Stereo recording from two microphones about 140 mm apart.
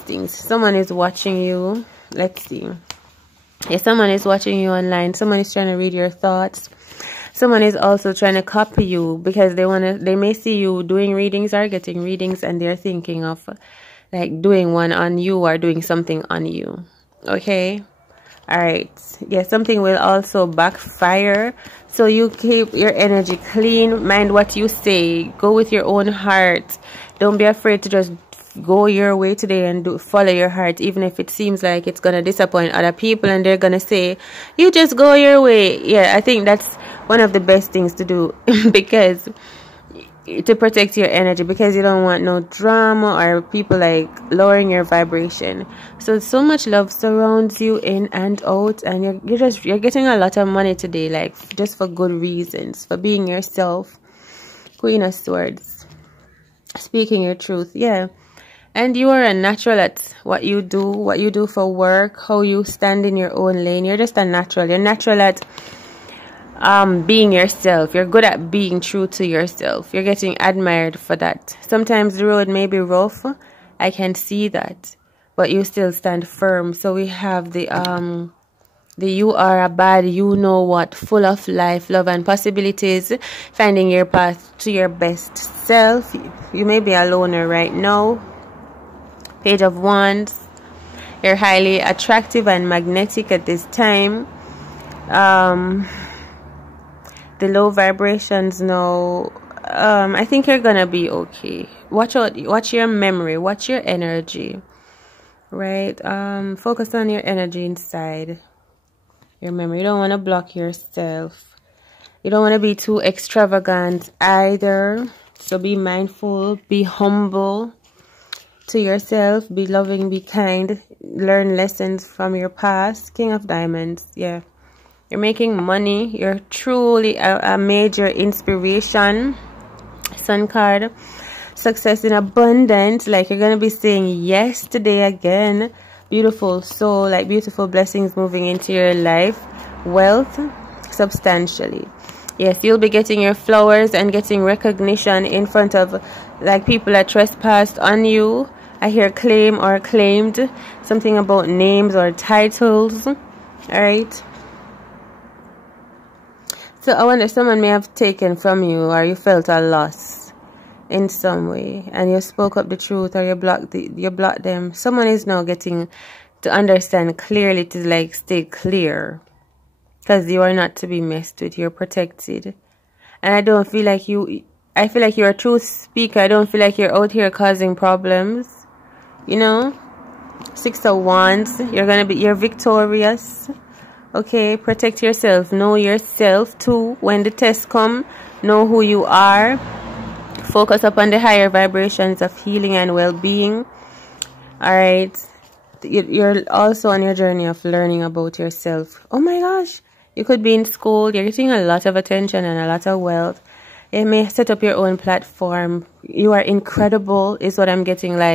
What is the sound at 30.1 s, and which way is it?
A woman's voice, 5° left (ahead or behind).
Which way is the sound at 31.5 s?
10° right (ahead or behind).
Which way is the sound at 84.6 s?
10° left (ahead or behind).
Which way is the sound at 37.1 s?
20° left (ahead or behind).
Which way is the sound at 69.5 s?
5° left (ahead or behind).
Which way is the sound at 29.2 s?
20° left (ahead or behind).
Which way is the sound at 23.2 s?
20° left (ahead or behind).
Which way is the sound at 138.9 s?
15° left (ahead or behind).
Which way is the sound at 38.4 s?
5° left (ahead or behind).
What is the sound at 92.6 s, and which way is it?
A woman's voice, 15° left (ahead or behind).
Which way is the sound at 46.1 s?
5° left (ahead or behind).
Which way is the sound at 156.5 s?
25° left (ahead or behind).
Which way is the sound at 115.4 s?
40° left (ahead or behind).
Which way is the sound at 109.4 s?
30° left (ahead or behind).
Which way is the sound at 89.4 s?
15° left (ahead or behind).